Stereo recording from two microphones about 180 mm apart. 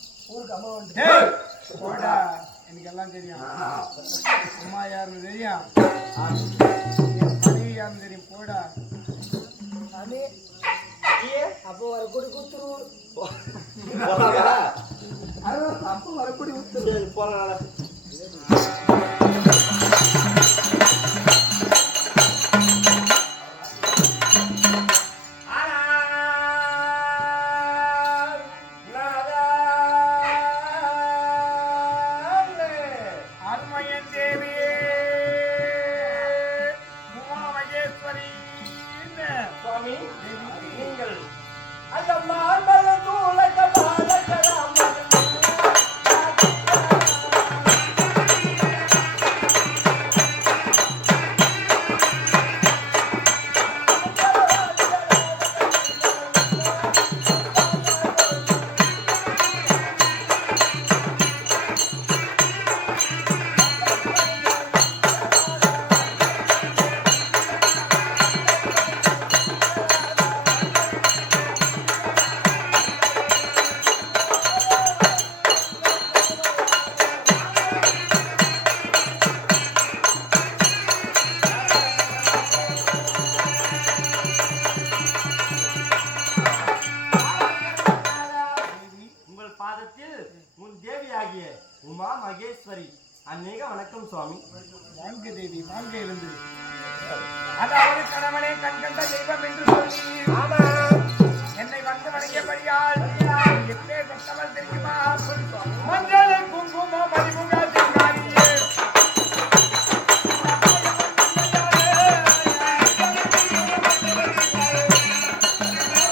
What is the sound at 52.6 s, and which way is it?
Music, 10° right (ahead or behind).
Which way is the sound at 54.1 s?
5° right (ahead or behind).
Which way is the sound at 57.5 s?
5° right (ahead or behind).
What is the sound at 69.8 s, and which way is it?
Music, 5° right (ahead or behind).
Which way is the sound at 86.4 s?
Centre (ahead or behind).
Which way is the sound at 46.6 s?
5° right (ahead or behind).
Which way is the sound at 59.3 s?
5° right (ahead or behind).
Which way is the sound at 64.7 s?
5° right (ahead or behind).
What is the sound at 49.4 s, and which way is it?
Music, 10° right (ahead or behind).